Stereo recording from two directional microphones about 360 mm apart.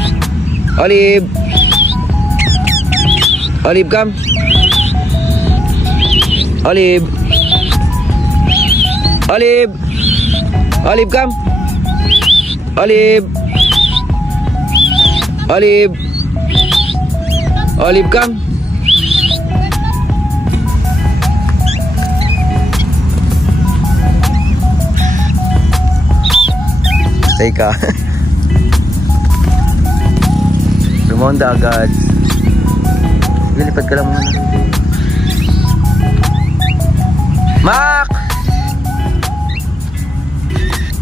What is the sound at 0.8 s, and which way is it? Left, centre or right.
Speech, left.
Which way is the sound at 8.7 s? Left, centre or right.
Centre.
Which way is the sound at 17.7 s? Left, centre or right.
Centre.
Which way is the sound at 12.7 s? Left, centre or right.
Centre.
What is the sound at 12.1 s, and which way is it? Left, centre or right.
Owl, centre.